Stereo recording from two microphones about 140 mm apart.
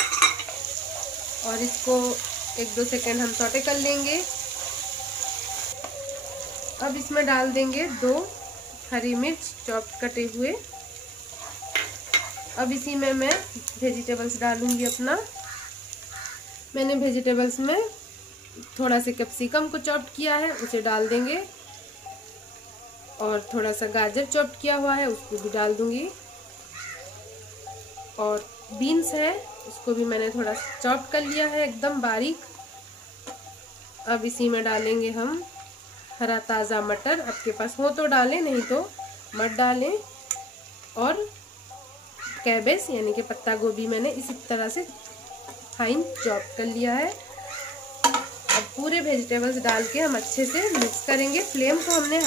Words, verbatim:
और इसको एक दो सेकंड हम सौटे कर लेंगे। अब इसमें डाल देंगे दो हरी मिर्च चॉप कटे हुए। अब इसी में मैं वेजिटेबल्स डालूंगी अपना। मैंने वेजिटेबल्स में थोड़ा सा कैप्सिकम को चॉप किया है, उसे डाल देंगे, और थोड़ा सा गाजर चॉप किया हुआ है उसको भी डाल दूंगी, और बीन्स है उसको भी मैंने थोड़ा चॉप कर लिया है एकदम बारीक। अब इसी में डालेंगे हम हरा ताज़ा मटर, आपके पास हो तो डालें, नहीं तो मत डालें, और कैबेज यानी कि पत्ता गोभी मैंने इसी तरह से फाइन चॉप कर लिया है। अब पूरे वेजिटेबल्स डाल के हम अच्छे से मिक्स करेंगे। फ्लेम को हमने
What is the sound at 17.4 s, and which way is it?
Speech, 40° left (ahead or behind).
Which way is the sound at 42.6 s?
40° left (ahead or behind).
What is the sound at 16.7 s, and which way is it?
Speech, 35° left (ahead or behind).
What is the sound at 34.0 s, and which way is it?
Speech, 45° left (ahead or behind).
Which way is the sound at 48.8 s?
40° left (ahead or behind).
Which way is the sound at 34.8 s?
40° left (ahead or behind).